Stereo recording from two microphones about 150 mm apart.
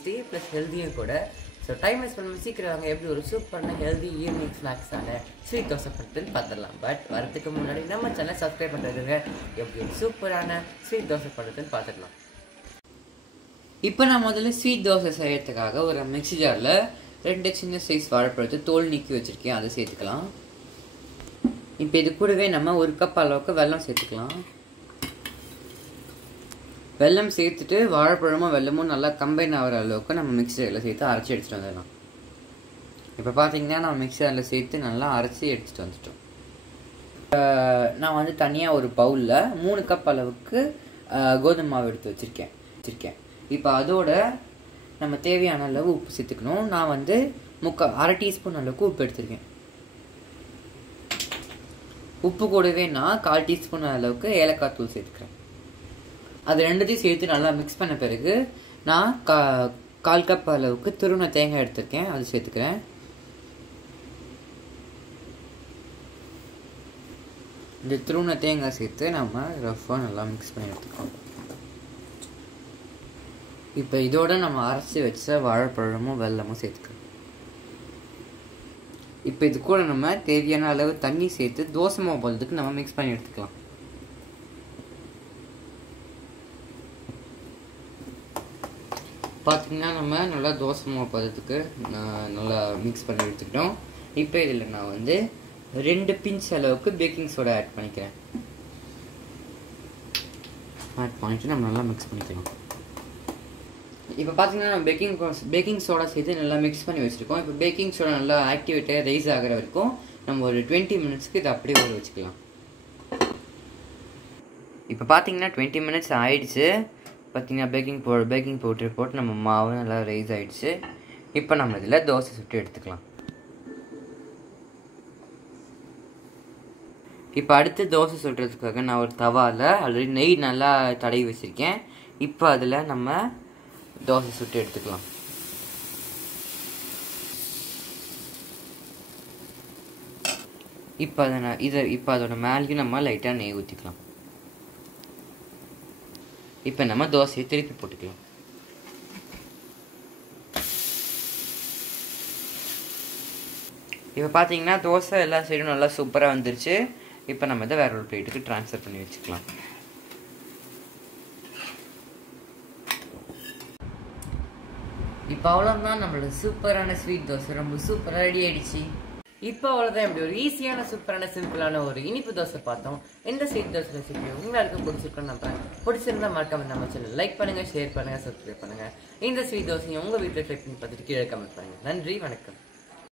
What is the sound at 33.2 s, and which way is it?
Speech, 30° right (ahead or behind).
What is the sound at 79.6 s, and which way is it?
Speech, 25° right (ahead or behind).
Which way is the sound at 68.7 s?
25° right (ahead or behind).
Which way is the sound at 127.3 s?
5° left (ahead or behind).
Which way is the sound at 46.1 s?
30° right (ahead or behind).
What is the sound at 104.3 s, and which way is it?
Speech, 45° right (ahead or behind).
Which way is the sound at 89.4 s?
40° right (ahead or behind).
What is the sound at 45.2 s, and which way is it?
Speech, 40° right (ahead or behind).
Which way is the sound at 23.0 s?
35° right (ahead or behind).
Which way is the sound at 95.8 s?
45° right (ahead or behind).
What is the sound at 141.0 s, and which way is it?
Speech, centre (ahead or behind).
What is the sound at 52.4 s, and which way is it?
Speech, 35° right (ahead or behind).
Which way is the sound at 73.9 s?
35° right (ahead or behind).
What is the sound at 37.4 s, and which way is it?
Speech, 40° right (ahead or behind).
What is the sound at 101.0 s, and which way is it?
Speech, 30° right (ahead or behind).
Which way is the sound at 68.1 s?
30° right (ahead or behind).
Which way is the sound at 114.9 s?
5° left (ahead or behind).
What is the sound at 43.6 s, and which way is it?
Speech, 50° right (ahead or behind).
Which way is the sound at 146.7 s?
5° right (ahead or behind).